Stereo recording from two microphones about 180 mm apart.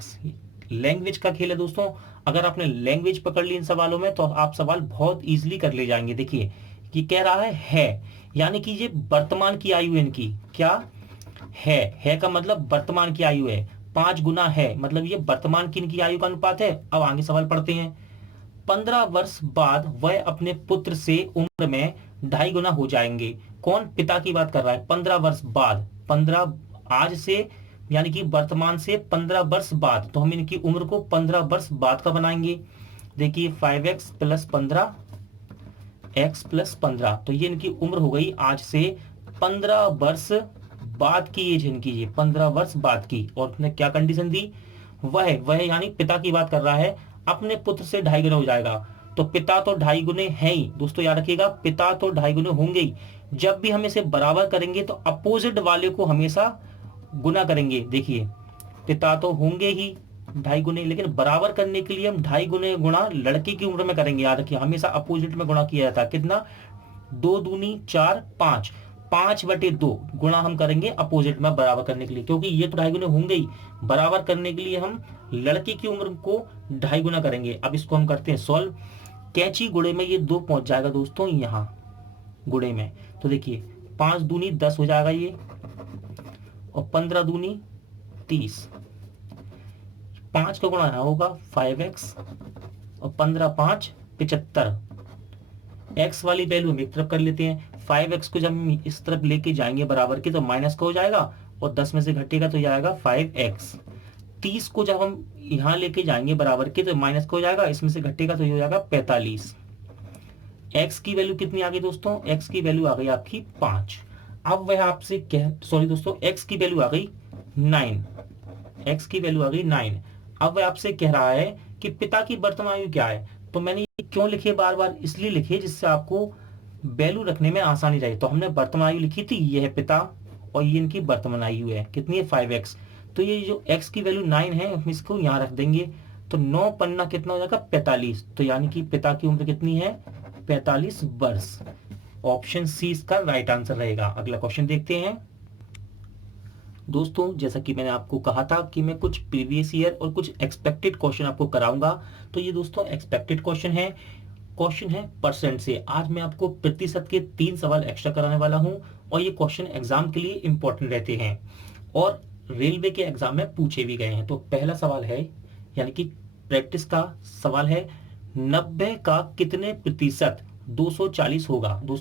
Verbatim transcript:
Language का खेल है दोस्तों। अगर आपने लैंग्वेज पकड़ ली इन सवालों में तो आप सवाल बहुत इजीली कर ले जाएंगे। देखिए कि कह रहा है है, यानी कि ये वर्तमान की आयु इनकी क्या है, है का मतलब वर्तमान की आयु है। पांच गुना है मतलब ये वर्तमान की इनकी आयु का अनुपात है। अब आगे सवाल पढ़ते हैं। पंद्रह वर्ष बाद वह अपने पुत्र से उम्र में ढाई गुना हो जाएंगे। कौन? पिता की बात कर रहा है। पंद्रह वर्ष बाद, पंद्रह आज से यानी कि वर्तमान से पंद्रह वर्ष बाद, तो हम इनकी उम्र को पंद्रह वर्ष बाद का बनाएंगे। देखिए फाइव एक्स प्लस पंद्रह एक्स प्लस पंद्रह, तो ये इनकी उम्र हो गई आज से पंद्रह वर्ष बाद की एज इनकी, ये पंद्रह वर्ष बाद की। और उसने क्या कंडीशन दी? वह वह यानी पिता की बात कर रहा है, अपने पुत्र से ढाई गुना हो जाएगा। तो पिता तो ढाई गुने हैं ही दोस्तों, याद रखिएगा पिता तो ढाई गुने होंगे ही। जब भी हम इसे बराबर करेंगे तो अपोजिट वाले को हमेशा गुना करेंगे। देखिए पिता तो होंगे ही ढाई गुने, लेकिन बराबर करने के लिए हम ढाई गुने गुणा लड़के की उम्र में करेंगे। याद रखिए हमेशा अपोजिट में गुणा किया जाता है। कितना? दो दूनी चार, पांच, पांच बटे दो गुणा हम करेंगे अपोजिट में बराबर करने के लिए, क्योंकि ये तो ढाई गुने होंगे ही। बराबर करने के लिए हम लड़के की उम्र को ढाई गुना करेंगे। अब इसको हम करते हैं सॉल्व। कैंची गुणे में ये दो पहुंच जाएगा दोस्तों यहाँ गुणे में, तो देखिए पांच दूनी दस हो जाएगा ये, और पंद्रह दूनी तीस। पांच का गुणा होगा फाइव एक्स और पंद्रह पांच पिचहत्तर। एक्स वाली वैल्यू हम एक तरफ कर लेते हैं। फाइव एक्स को जब हम इस तरफ लेके जाएंगे बराबर के तो माइनस का हो जाएगा, और दस में से घटेगा तो जाएगा फाइव एक्स। तीस को जब हम यहाँ लेके जाएंगे बराबर के तो माइनस का हो जाएगा, इसमें से घटेगा तो ये हो जाएगा पैंतालीस। एक्स की वैल्यू कितनी आ गई दोस्तों? एक्स की वैल्यू आ गई आपकी पांच। अब वह आपसे कह सॉरी दोस्तों एक्स की वैल्यू आ गई नाइन, एक्स की वैल्यू आ गई नाइन। अब वह आपसे कह रहा है कि पिता की वर्तमान आयु क्या है। तो मैंने ये क्यों लिखे बार बार? इसलिए लिखे जिससे आपको वैल्यू रखने में आसानी रहे। तो हमने वर्तमान आयु लिखी थी, ये है पिता और ये इनकी वर्तमान आयु है, कितनी है? Five x. तो ये जो एक्स की वैल्यू नाइन है हम इसको यहाँ रख देंगे, तो नौ पन्ना कितना हो जाएगा? पैंतालीस। तो यानी कि पिता की उम्र कितनी है? पैंतालीस वर्ष। ऑप्शन सी इसका राइट आंसर रहेगा। अगला क्वेश्चन देखते हैं दोस्तों। जैसा कि मैंने आपको कहा था कि मैं कुछ प्रीवियस ईयर और कुछ एक्सपेक्टेड क्वेश्चन आपको कराऊंगा, तो ये दोस्तों एक्सपेक्टेड क्वेश्चन है। क्वेश्चन है परसेंट से। आज मैं आपको प्रतिशत के तीन सवाल एक्स्ट्रा कराने वाला हूं, और ये क्वेश्चन एग्जाम के लिए इंपॉर्टेंट रहते हैं और रेलवे के एग्जाम में पूछे भी गए हैं। तो पहला सवाल है, यानी कि प्रैक्टिस का सवाल है, नब्बे का कितने प्रतिशत दो सौ चालीस होगा। दोस्तों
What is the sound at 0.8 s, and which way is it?
Speech, 45° right (ahead or behind).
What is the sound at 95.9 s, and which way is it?
Speech, 45° right (ahead or behind).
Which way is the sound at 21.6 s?
45° right (ahead or behind).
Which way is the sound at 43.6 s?
45° right (ahead or behind).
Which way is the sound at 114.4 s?
35° right (ahead or behind).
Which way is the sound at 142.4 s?
45° right (ahead or behind).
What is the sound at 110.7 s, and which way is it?
Speech, 45° right (ahead or behind).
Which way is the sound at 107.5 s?
45° right (ahead or behind).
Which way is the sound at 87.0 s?
45° right (ahead or behind).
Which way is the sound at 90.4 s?
50° right (ahead or behind).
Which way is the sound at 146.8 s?
30° right (ahead or behind).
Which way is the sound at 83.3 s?
45° right (ahead or behind).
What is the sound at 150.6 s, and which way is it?
Speech, 35° right (ahead or behind).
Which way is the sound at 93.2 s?
50° right (ahead or behind).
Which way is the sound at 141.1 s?
45° right (ahead or behind).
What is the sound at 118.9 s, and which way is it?
Speech, 40° right (ahead or behind).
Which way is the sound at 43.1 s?
35° right (ahead or behind).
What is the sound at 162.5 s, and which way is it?
Speech, 35° right (ahead or behind).